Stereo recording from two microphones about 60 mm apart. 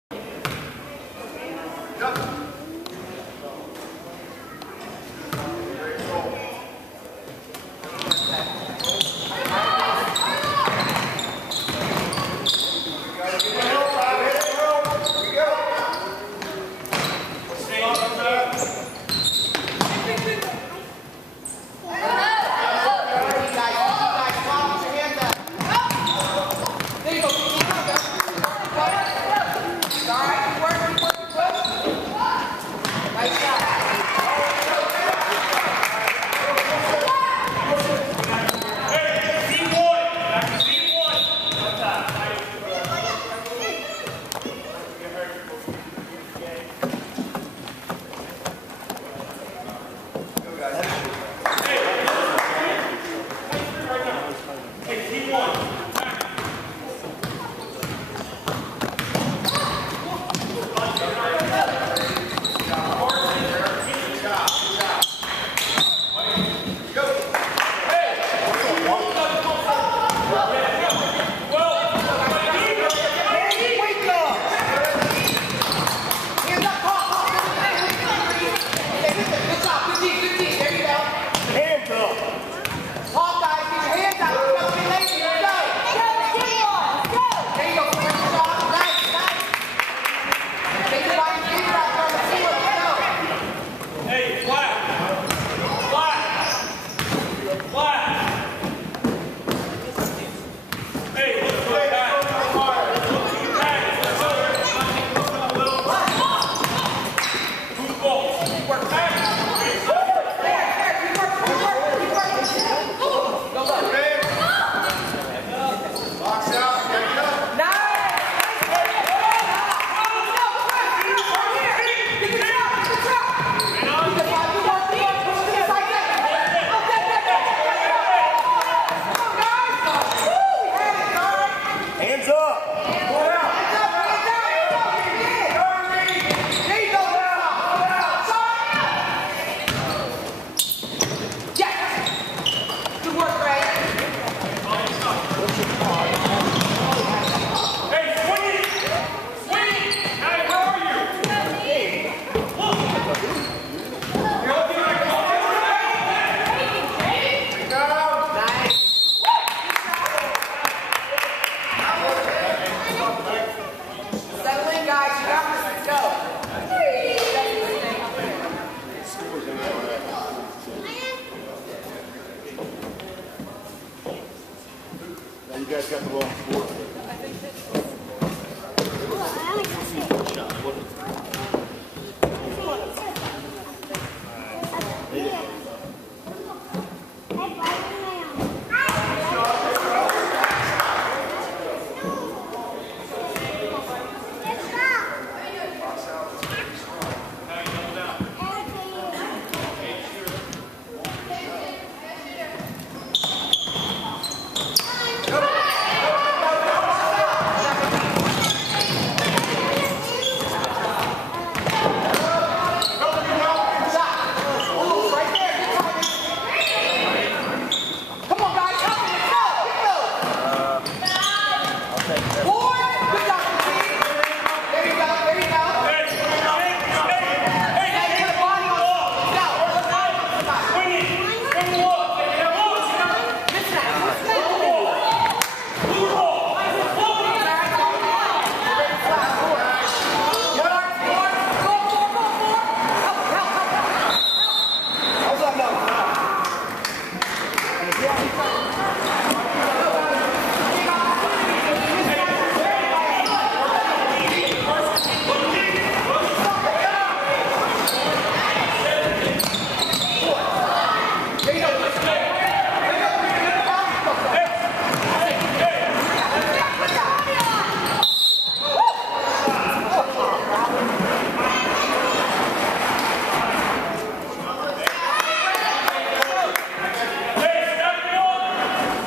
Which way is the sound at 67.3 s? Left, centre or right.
Centre.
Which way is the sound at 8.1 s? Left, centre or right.
Centre.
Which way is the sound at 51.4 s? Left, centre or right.
Centre.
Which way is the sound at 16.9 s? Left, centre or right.
Centre.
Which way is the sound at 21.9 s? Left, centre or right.
Centre.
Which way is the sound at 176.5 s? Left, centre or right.
Centre.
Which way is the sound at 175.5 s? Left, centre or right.
Centre.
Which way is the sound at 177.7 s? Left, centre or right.
Centre.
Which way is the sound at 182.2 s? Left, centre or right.
Left.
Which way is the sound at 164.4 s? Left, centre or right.
Right.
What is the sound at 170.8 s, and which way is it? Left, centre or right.
Children playing, centre.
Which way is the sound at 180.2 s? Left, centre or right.
Centre.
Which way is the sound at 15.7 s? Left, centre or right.
Centre.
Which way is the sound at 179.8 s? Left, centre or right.
Left.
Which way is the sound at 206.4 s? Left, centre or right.
Centre.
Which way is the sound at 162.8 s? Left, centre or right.
Centre.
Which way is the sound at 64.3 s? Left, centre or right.
Centre.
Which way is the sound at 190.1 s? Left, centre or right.
Right.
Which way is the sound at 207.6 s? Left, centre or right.
Centre.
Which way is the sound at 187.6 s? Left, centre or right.
Centre.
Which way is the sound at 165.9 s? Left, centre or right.
Right.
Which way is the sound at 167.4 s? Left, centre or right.
Right.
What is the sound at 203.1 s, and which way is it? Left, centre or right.
Basketball bounce, centre.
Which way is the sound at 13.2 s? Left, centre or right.
Centre.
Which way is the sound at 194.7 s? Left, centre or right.
Centre.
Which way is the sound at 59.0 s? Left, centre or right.
Centre.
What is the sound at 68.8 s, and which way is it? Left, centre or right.
Basketball bounce, centre.